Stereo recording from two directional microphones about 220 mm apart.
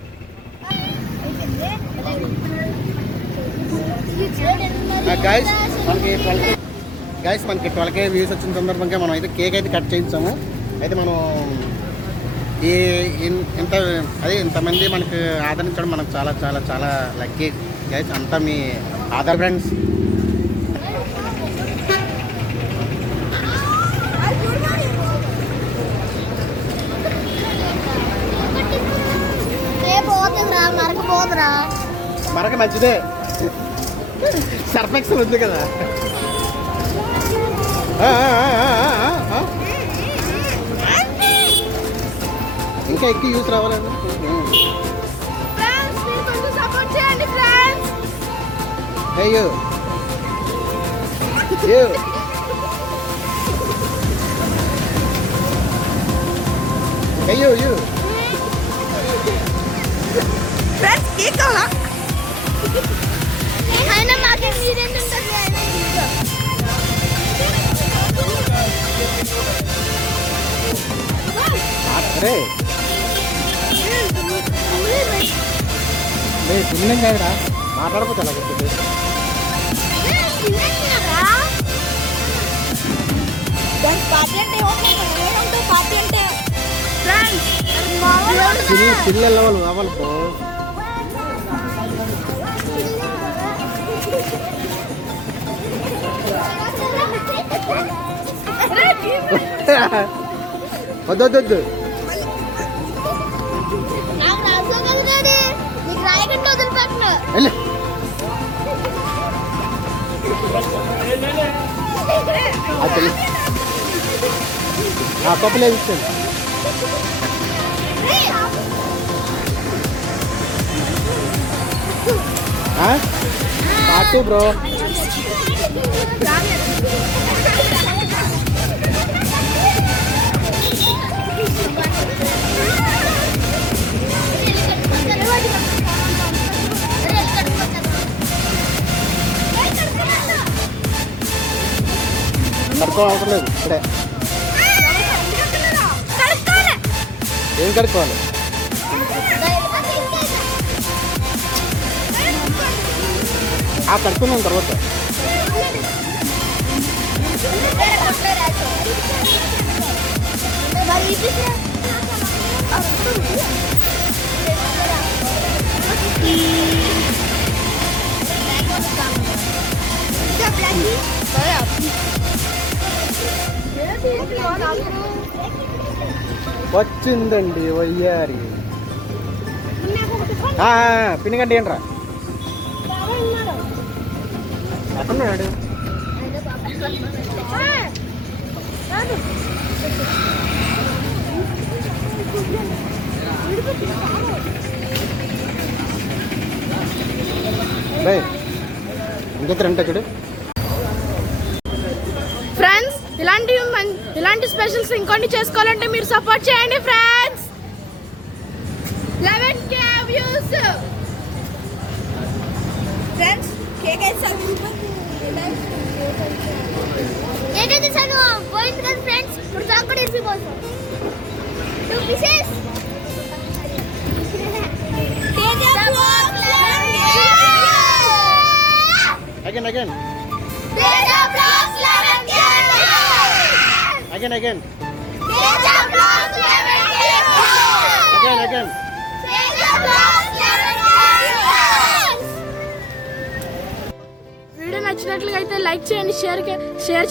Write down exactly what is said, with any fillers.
Guys మనకి twelve కే guys మనకి twelve K views వచ్చిన సందర్భంగా మనం అయితే కేక్ అయితే కట్ చేయించాము. అయితే మనం ఈ ఇంత అదే ఇంతమంది మనకు ఆదరించడం మనకు చాలా చాలా చాలా లక్కీ గైస్. అంతా మీ ఆధార్ ఫ్రెండ్స్. మరక మంచిదే, సర్ఫెక్స్ ఉంది కదా. ఇంకా ఎక్కువ యూస్ రావాలండి. అయ్యో అయ్యో అయ్యో అయినా మాకే మీరేంటుంటుంది ఆయన ఇంట్లో. అరే తిన్నాం కదా మాట్లాడకపోతే అలా చెప్తుంది. పిల్లలు వాళ్ళు కావాలి పో. వద్దొద్దు పప్పులేదు ఇచ్చాను. పాటు బ్రో కడుక్కో అవసరం లేదు. ఇప్పుడే ఏం కడుక్కోవాలి? ఆ కడుక్కున్నాం తర్వాత వచ్చిందండి వయ్యారి. పిన్నిగండి ఏంట్రా అన్నాడు. ఇంకెత్తరంటే చూడు ఫ్రెండ్స్. ఇలాంటి ఇలాంటి స్పెషల్స్ ఇంకొన్ని చేసుకోవాలంటే మీరు సపోర్ట్ చేయండి friends. Eleven K views friends. Cake అయితే కేక్ అయితే సగం పోయింది కదా ఫ్రెండ్స్. ఇప్పుడు chocolate ఇరిగిపోతాం. Two pieces again again Teja Vlogs eleven K again again Teja Vlogs eleven K again again Teja Vlogs eleven K. Video నచ్చినట్లయితే like చేయండి, share share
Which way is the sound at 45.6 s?
10° right (ahead or behind).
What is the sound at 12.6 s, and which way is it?
Speech, 10° right (ahead or behind).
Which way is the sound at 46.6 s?
15° right (ahead or behind).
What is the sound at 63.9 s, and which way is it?
Children playing, 5° right (ahead or behind).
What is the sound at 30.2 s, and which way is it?
Child singing, 20° right (ahead or behind).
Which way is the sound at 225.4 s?
25° right (ahead or behind).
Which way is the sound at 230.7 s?
15° left (ahead or behind).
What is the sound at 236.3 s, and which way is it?
Children playing, 10° right (ahead or behind).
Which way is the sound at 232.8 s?
10° right (ahead or behind).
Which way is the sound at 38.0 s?
5° left (ahead or behind).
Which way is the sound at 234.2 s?
15° left (ahead or behind).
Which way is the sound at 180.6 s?
Centre (ahead or behind).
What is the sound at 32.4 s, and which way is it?
Music, 15° left (ahead or behind).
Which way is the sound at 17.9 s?
Centre (ahead or behind).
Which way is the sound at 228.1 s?
10° right (ahead or behind).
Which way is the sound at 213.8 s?
35° right (ahead or behind).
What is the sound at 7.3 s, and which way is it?
Speech, centre (ahead or behind).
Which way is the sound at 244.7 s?
Centre (ahead or behind).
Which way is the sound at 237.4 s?
15° right (ahead or behind).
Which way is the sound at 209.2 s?
45° left (ahead or behind).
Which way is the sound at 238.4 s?
Centre (ahead or behind).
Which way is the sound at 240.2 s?
5° right (ahead or behind).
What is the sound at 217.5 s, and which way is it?
A child's voice, 5° right (ahead or behind).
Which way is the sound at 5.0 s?
Centre (ahead or behind).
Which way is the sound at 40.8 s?
30° left (ahead or behind).